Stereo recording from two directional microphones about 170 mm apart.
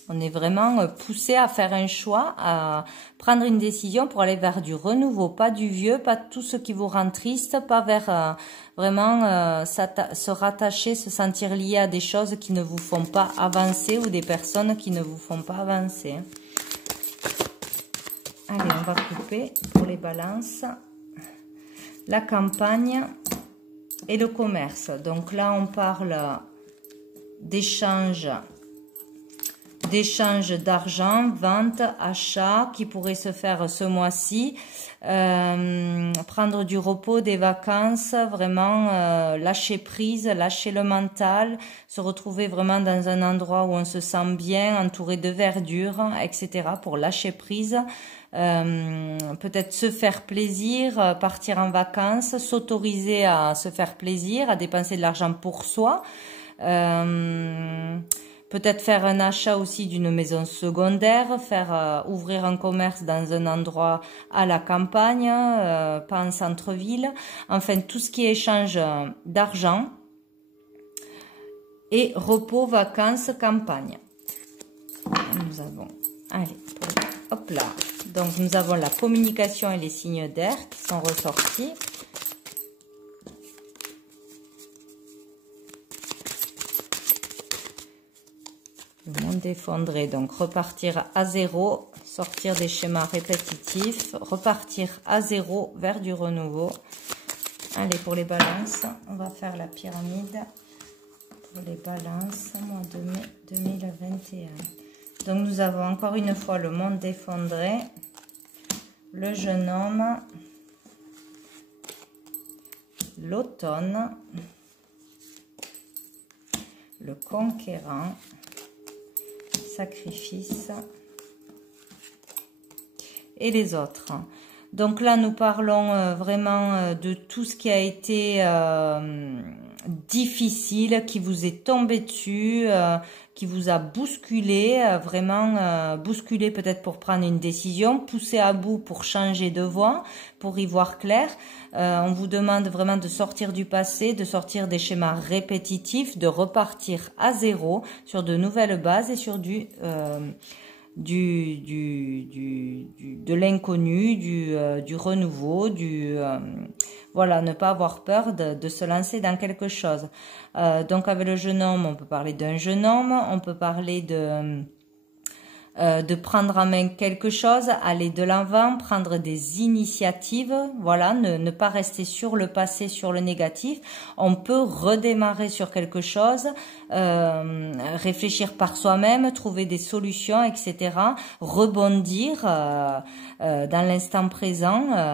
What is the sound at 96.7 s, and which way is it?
Shuffling cards, 25° right (ahead or behind).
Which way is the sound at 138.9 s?
40° right (ahead or behind).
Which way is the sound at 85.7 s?
15° right (ahead or behind).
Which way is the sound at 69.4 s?
40° right (ahead or behind).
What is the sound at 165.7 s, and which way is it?
Speech, 35° right (ahead or behind).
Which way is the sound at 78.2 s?
40° right (ahead or behind).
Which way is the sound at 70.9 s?
40° right (ahead or behind).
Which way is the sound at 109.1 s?
45° right (ahead or behind).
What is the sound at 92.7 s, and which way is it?
Speech, 40° right (ahead or behind).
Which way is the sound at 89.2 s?
40° right (ahead or behind).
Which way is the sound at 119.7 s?
45° right (ahead or behind).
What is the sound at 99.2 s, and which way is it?
Speech, 45° right (ahead or behind).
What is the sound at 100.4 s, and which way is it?
Speech, 60° right (ahead or behind).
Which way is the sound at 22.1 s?
45° right (ahead or behind).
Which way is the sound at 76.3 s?
40° right (ahead or behind).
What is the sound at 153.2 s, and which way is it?
Speech, 40° right (ahead or behind).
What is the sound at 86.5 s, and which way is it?
Coin, 15° right (ahead or behind).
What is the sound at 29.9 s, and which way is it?
Speech, 45° right (ahead or behind).